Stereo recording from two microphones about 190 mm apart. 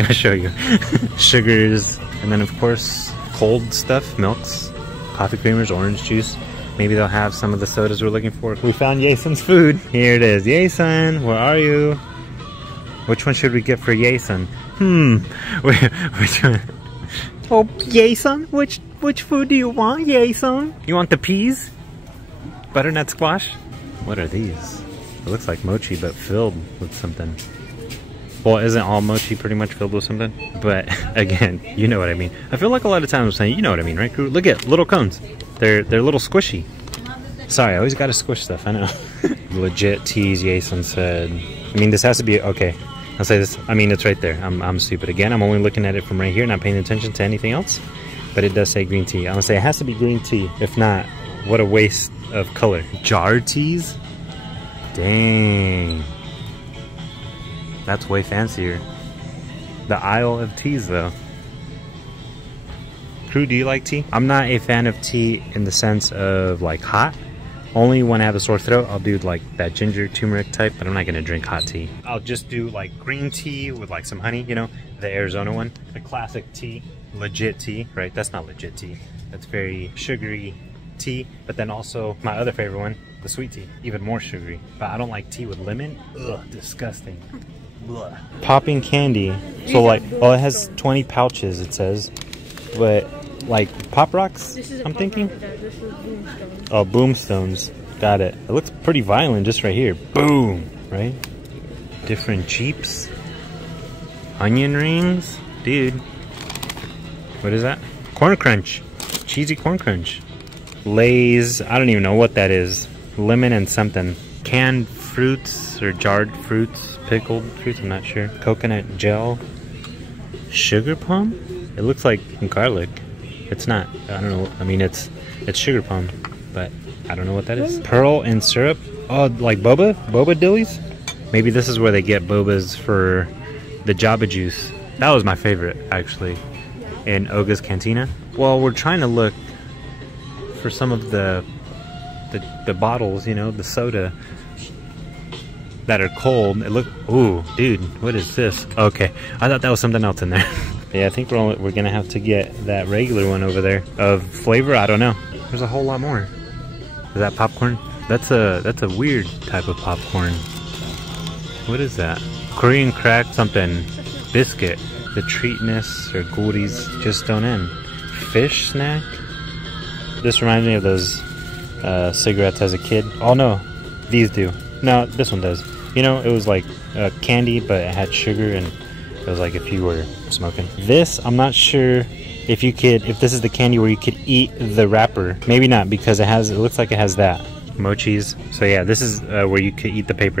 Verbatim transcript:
I'll show you. Sugars, and then of course cold stuff, milks, coffee creamers, orange juice. Maybe they'll have some of the sodas we're looking for. We found Jason's food. Here it is. Jason, where are you? Which one should we get for Jason? Hmm. Which one? Oh, Jason, which which food do you want, Jason? You want the peas? Butternut squash? What are these? It looks like mochi, but filled with something. Well, isn't all mochi pretty much filled with something? But again, you know what I mean. I feel like a lot of times I'm saying, you know what I mean, right, crew? Look at little cones. They're they're little squishy. Sorry, I always gotta squish stuff. I know. Legit teas, Jason said. I mean, this has to be okay. I'll say this. I mean, it's right there. I'm I'm stupid again. I'm only looking at it from right here, not paying attention to anything else. But it does say green tea. I'm gonna say it has to be green tea. If not, what a waste of color. Jar teas. Dang. That's way fancier. The aisle of teas, though. Crew, do you like tea? I'm not a fan of tea in the sense of like hot. Only when I have a sore throat, I'll do like that ginger turmeric type, but I'm not gonna drink hot tea. I'll just do like green tea with like some honey, you know, the Arizona one. The classic tea, legit tea, right? That's not legit tea. That's very sugary tea, but then also my other favorite one, the sweet tea, even more sugary. But I don't like tea with lemon. Ugh, disgusting. Blah. Popping candy. So like, well, it has twenty pouches, it says, but like Pop Rocks, I'm thinking. This is Boomstones. Oh, Boomstones. Got it. It looks pretty violent just right here. Boom. Right? Different Jeeps. Onion rings. Dude. What is that? Corn Crunch. Cheesy Corn Crunch. Lay's. I don't even know what that is. Lemon and something. Canned fruits or jarred fruits. Pickled fruits. I'm not sure. Coconut gel. Sugar plum? It looks like garlic. It's not. I don't know. I mean, it's it's sugar plum, but I don't know what that is. Pearl and syrup. Oh, like boba? Boba dillies? Maybe this is where they get bobas for the Jamba Juice. That was my favorite, actually, in Oga's Cantina. Well, we're trying to look for some of the the, the bottles, you know, the soda that are cold. It look. Ooh, dude, what is this? Okay, I thought that was something else in there. Yeah, I think we're only, we're gonna have to get that regular one over there of flavor. I don't know. There's a whole lot more. Is that popcorn? That's a that's a weird type of popcorn. What is that? Korean crack something biscuit. The treatness or goodies just don't end. Fish snack. This reminds me of those uh, cigarettes as a kid. Oh no, these do. No, this one does. You know, it was like uh, candy, but it had sugar and. It was like if you were smoking. This, I'm not sure if you could, if this is the candy where you could eat the wrapper. Maybe not, because it has, it looks like it has that. Mochis. So yeah, this is uh, where you could eat the paper.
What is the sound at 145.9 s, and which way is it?
Speech, centre (ahead or behind).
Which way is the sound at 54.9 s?
20° left (ahead or behind).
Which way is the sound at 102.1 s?
Centre (ahead or behind).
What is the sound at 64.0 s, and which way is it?
Speech, 10° left (ahead or behind).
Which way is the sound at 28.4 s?
Centre (ahead or behind).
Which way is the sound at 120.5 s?
Centre (ahead or behind).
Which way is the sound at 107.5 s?
10° left (ahead or behind).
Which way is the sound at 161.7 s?
Centre (ahead or behind).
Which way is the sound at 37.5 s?
15° left (ahead or behind).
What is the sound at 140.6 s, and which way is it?
A man's voice, 25° left (ahead or behind).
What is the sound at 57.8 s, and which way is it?
Speech, 15° left (ahead or behind).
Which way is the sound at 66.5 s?
20° left (ahead or behind).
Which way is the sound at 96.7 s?
10° left (ahead or behind).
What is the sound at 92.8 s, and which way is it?
Speech, 20° left (ahead or behind).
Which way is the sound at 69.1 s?
5° left (ahead or behind).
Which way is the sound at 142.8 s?
10° left (ahead or behind).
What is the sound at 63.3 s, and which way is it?
Speech, 10° right (ahead or behind).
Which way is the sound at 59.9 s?
15° left (ahead or behind).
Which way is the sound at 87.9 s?
5° left (ahead or behind).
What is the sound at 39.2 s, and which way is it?
Speech, centre (ahead or behind).